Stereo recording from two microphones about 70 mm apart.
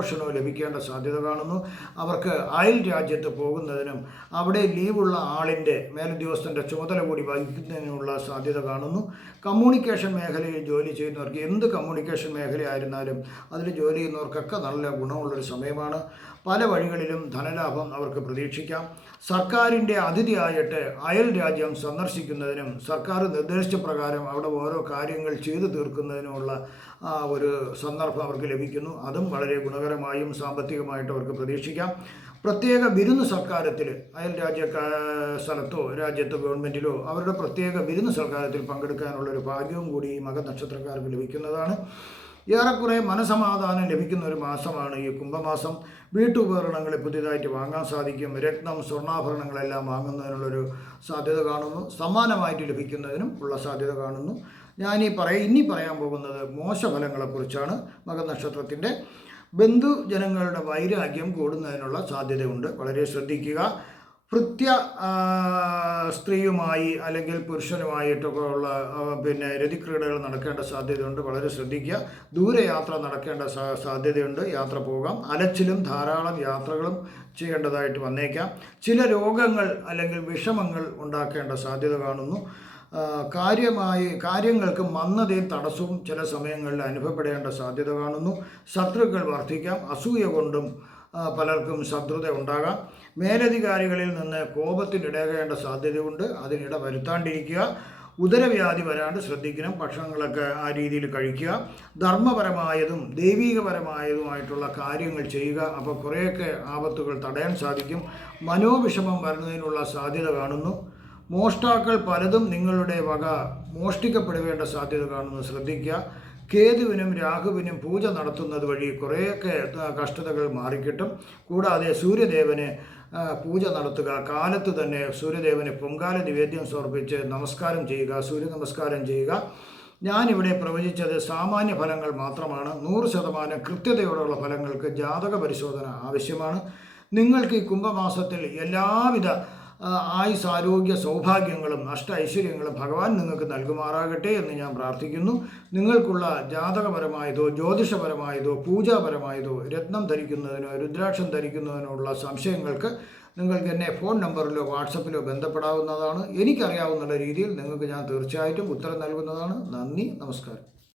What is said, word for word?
പ്രമോഷനോ ലഭിക്കേണ്ട സാധ്യത കാണുന്നു. അവർക്ക് അയൽ രാജ്യത്ത് പോകുന്നതിനും അവിടെ ലീവുള്ള ആളിൻ്റെ മേലുദ്യോഗസ്ഥൻ്റെ ചുമതല കൂടി വഹിക്കുന്നതിനുള്ള സാധ്യത കാണുന്നു. കമ്മ്യൂണിക്കേഷൻ മേഖലയിൽ ജോലി ചെയ്യുന്നവർക്ക്, എന്ത് കമ്മ്യൂണിക്കേഷൻ മേഖലയായിരുന്നാലും അതിൽ ജോലി ചെയ്യുന്നവർക്കൊക്കെ നല്ല ഗുണമുള്ളൊരു സമയമാണ്. പല വഴികളിലും ധനലാഭം അവർക്ക് പ്രതീക്ഷിക്കാം. സർക്കാരിൻ്റെ അതിഥിയായിട്ട് അയൽ രാജ്യം സന്ദർശിക്കുന്നതിനും സർക്കാർ നിർദ്ദേശിച്ച പ്രകാരം അവിടെ ഓരോ കാര്യങ്ങൾ ചെയ്തു തീർക്കുന്നതിനുമുള്ള ഒരു സന്ദർഭം അവർക്ക് ലഭിക്കുന്നു. അതും വളരെ ഗുണകരമായും സാമ്പത്തികമായിട്ട് അവർക്ക് പ്രതീക്ഷിക്കാം. പ്രത്യേക വിരുന്ന് സൽക്കാരത്തിൽ അയൽ രാജ്യ സ്ഥലത്തോ രാജ്യത്തോ ഗവൺമെൻറ്റിലോ അവരുടെ പ്രത്യേക വിരുന്ന് സൽക്കാരത്തിൽ പങ്കെടുക്കാനുള്ളൊരു ഭാഗ്യവും കൂടി ഈ മകനക്ഷത്രക്കാർക്ക് ലഭിക്കുന്നതാണ്. ഏറെക്കുറെ മനസമാധാനം ലഭിക്കുന്ന ഒരു മാസമാണ് ഈ കുംഭമാസം. വീട്ടുപകരണങ്ങൾ പുതിയതായിട്ട് വാങ്ങാൻ സാധിക്കും. രത്നം, സ്വർണ്ണാഭരണങ്ങളെല്ലാം വാങ്ങുന്നതിനുള്ളൊരു സാധ്യത കാണുന്നു. സമ്മാനമായിട്ട് ലഭിക്കുന്നതിനും ഉള്ള സാധ്യത കാണുന്നു. ഞാനീ പറയാം ഇനി പറയാൻ പോകുന്നത് മോശഫലങ്ങളെക്കുറിച്ചാണ്. മകനക്ഷത്രത്തിൻ്റെ ബന്ധുജനങ്ങളുടെ വൈരാഗ്യം കൂടുന്നതിനുള്ള സാധ്യതയുണ്ട്. വളരെ ശ്രദ്ധിക്കുക. ഭൃത്യ സ്ത്രീയുമായി അല്ലെങ്കിൽ പുരുഷനുമായിട്ടൊക്കെ ഉള്ള പിന്നെ രതിക്രീഡകൾ നടക്കേണ്ട സാധ്യതയുണ്ട്. വളരെ ശ്രദ്ധിക്കുക. ദൂരയാത്ര നടക്കേണ്ട സാധ്യതയുണ്ട്. യാത്ര പോകാം. അലച്ചിലും ധാരാളം യാത്രകളും ചെയ്യേണ്ടതായിട്ട് വന്നേക്കാം. ചില രോഗങ്ങൾ അല്ലെങ്കിൽ വിഷമങ്ങൾ ഉണ്ടാക്കേണ്ട സാധ്യത കാണുന്നു. കാര്യമായി കാര്യങ്ങൾക്ക് മന്ദതയും തടസ്സവും ചില സമയങ്ങളിൽ അനുഭവപ്പെടേണ്ട സാധ്യത കാണുന്നു. ശത്രുക്കൾ വർദ്ധിക്കാം. അസൂയ കൊണ്ടും പലർക്കും ശത്രുത ഉണ്ടാകാം. മേലധികാരികളിൽ നിന്ന് കോപത്തിനിടകേണ്ട സാധ്യതയുണ്ട്. അതിനിട വരുത്താണ്ടിരിക്കുക. ഉദരവ്യാധി വരാണ്ട് ശ്രദ്ധിക്കണം. ഭക്ഷണങ്ങളൊക്കെ ആ രീതിയിൽ കഴിക്കുക. ധർമ്മപരമായതും ദൈവികപരമായതുമായിട്ടുള്ള കാര്യങ്ങൾ ചെയ്യുക. അപ്പോൾ കുറേയൊക്കെ ആപത്തുകൾ തടയാൻ സാധിക്കും. മനോവിഷമം വരുന്നതിനുള്ള സാധ്യത കാണുന്നു. മോഷ്ടാക്കൾ പലതും നിങ്ങളുടെ വക മോഷ്ടിക്കപ്പെടുവേണ്ട സാധ്യത കാണുന്നു. ശ്രദ്ധിക്കുക. കേതുവിനും രാഹുവിനും പൂജ നടത്തുന്നത് വഴി കുറേയൊക്കെ കഷ്ടതകൾ മാറിക്കിട്ടും. കൂടാതെ സൂര്യദേവന് പൂജ നടത്തുക. കാലത്ത് തന്നെ സൂര്യദേവന് പൊങ്കാല നിവേദ്യം സമർപ്പിച്ച് നമസ്കാരം ചെയ്യുക. സൂര്യ നമസ്കാരം ചെയ്യുക. ഞാനിവിടെ പ്രവചിച്ചത് സാമാന്യ ഫലങ്ങൾ മാത്രമാണ്. നൂറ് ശതമാനം കൃത്യതയോടുള്ള ഫലങ്ങൾക്ക് ജാതക പരിശോധന ആവശ്യമാണ്. നിങ്ങൾക്ക് ഈ കുംഭമാസത്തിൽ എല്ലാവിധ ആയുസ്, ആരോഗ്യ, സൗഭാഗ്യങ്ങളും അഷ്ട ഐശ്വര്യങ്ങളും ഭഗവാൻ നിങ്ങൾക്ക് നൽകുമാറാകട്ടെ എന്ന് ഞാൻ പ്രാർത്ഥിക്കുന്നു. നിങ്ങൾക്കുള്ള ജാതകപരമായതോ ജ്യോതിഷപരമായതോ പൂജാപരമായതോ രത്നം ധരിക്കുന്നതിനോ രുദ്രാക്ഷം ധരിക്കുന്നതിനുള്ള സംശയങ്ങൾക്ക് നിങ്ങൾക്ക് എന്നെ ഫോൺ നമ്പറിലോ വാട്സപ്പിലോ ബന്ധപ്പെടാവുന്നതാണ്. എനിക്കറിയാവുന്ന രീതിയിൽ നിങ്ങൾക്ക് ഞാൻ തീർച്ചയായിട്ടും ഉത്തരം നൽകുന്നതാണ്. നന്ദി, നമസ്കാരം.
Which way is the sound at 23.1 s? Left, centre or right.
Centre.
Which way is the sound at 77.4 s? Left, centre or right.
Centre.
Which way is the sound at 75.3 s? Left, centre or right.
Centre.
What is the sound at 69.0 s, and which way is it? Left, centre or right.
A man's voice, centre.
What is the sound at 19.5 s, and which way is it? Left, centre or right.
A man's voice, centre.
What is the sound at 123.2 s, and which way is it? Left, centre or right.
A man's voice, centre.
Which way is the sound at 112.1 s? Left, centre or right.
Centre.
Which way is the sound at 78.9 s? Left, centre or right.
Centre.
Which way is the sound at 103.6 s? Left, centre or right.
Centre.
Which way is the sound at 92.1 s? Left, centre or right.
Centre.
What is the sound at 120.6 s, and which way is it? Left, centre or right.
A man's voice, centre.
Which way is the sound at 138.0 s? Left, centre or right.
Centre.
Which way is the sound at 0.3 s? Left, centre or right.
Centre.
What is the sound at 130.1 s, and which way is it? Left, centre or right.
A man's voice, centre.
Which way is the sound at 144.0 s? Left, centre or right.
Left.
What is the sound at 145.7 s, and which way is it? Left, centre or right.
A man's voice, centre.